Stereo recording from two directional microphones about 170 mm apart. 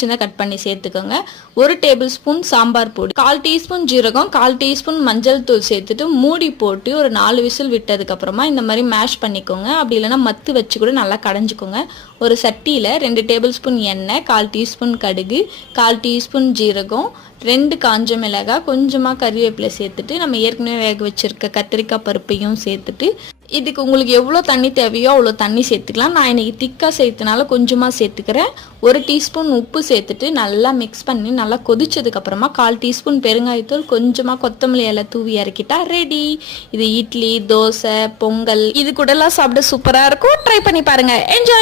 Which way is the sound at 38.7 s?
50° left (ahead or behind).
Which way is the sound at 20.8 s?
35° left (ahead or behind).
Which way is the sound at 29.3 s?
15° left (ahead or behind).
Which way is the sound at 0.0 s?
35° left (ahead or behind).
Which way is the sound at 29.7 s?
25° left (ahead or behind).